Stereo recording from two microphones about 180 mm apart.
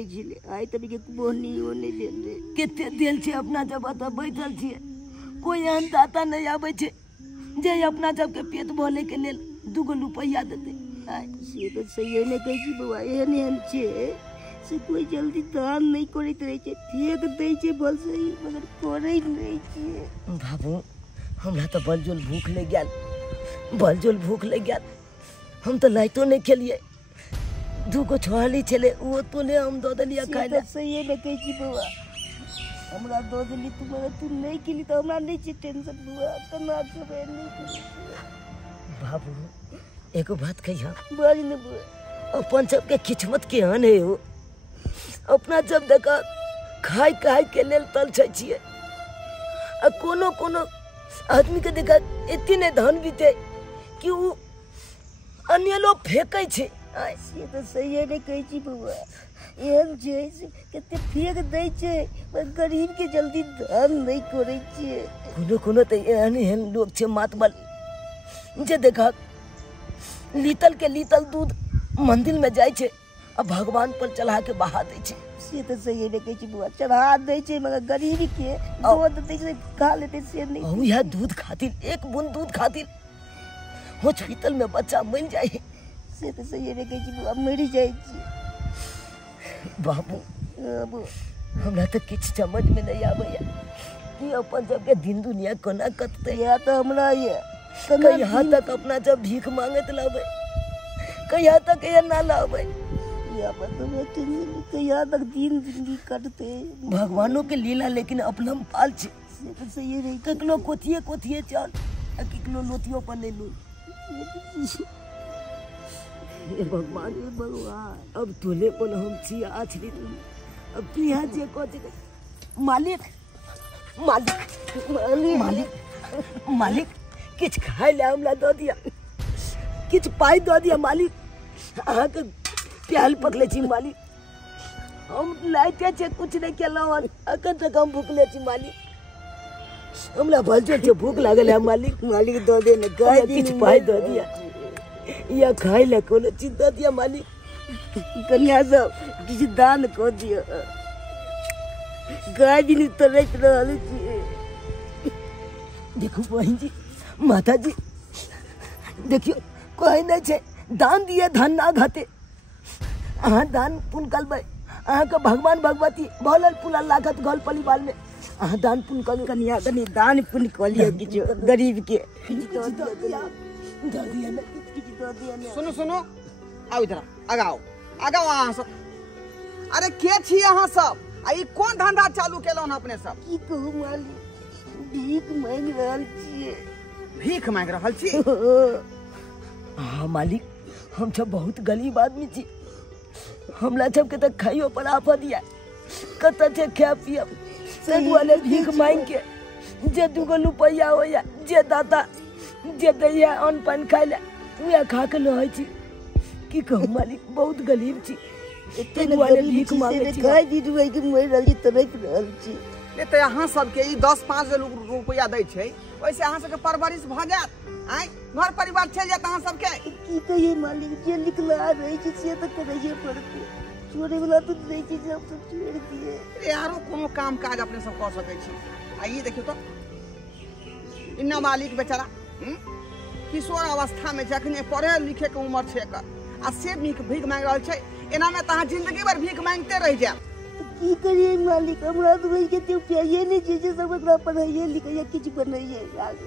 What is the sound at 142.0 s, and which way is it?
Speech, 20° left (ahead or behind).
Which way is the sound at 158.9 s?
15° right (ahead or behind).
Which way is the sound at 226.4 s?
Centre (ahead or behind).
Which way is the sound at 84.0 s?
Centre (ahead or behind).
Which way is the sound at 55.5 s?
Centre (ahead or behind).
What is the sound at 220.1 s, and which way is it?
Speech, 20° right (ahead or behind).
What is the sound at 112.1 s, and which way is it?
Speech, 5° right (ahead or behind).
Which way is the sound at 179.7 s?
20° right (ahead or behind).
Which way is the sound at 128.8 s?
Centre (ahead or behind).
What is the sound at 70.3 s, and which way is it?
Speech, centre (ahead or behind).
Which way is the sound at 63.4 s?
Centre (ahead or behind).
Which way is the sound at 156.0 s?
20° right (ahead or behind).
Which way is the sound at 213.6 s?
15° right (ahead or behind).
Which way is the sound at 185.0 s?
15° right (ahead or behind).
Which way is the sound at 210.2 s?
15° right (ahead or behind).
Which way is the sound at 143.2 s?
5° right (ahead or behind).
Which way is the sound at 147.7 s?
Centre (ahead or behind).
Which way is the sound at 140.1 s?
25° right (ahead or behind).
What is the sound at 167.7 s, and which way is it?
Music, 20° right (ahead or behind).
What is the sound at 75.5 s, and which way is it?
A man's voice, 10° right (ahead or behind).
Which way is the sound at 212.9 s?
10° left (ahead or behind).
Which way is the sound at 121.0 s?
15° right (ahead or behind).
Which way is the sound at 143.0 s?
20° left (ahead or behind).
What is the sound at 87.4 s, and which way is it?
A man's voice, 15° right (ahead or behind).